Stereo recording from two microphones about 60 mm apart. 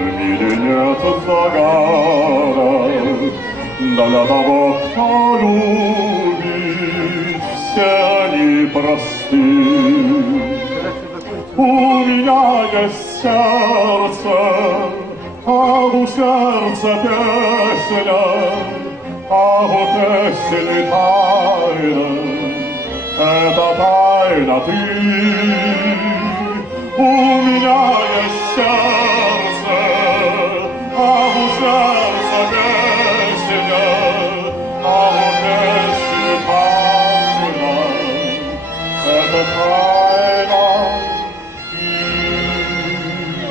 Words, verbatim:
Видение тут загадок, для того, кто любит, все они просты. У меня есть сердце, а у сердца песня, а у песни тайна, это тайна ты. У меня есть сердце, а у сердца песня, а у песни тайна, это тайна.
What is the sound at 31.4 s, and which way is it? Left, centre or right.
Music, right.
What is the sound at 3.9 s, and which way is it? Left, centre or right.
Music, right.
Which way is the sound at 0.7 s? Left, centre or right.
Right.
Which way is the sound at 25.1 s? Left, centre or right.
Right.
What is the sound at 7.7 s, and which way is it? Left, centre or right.
Music, right.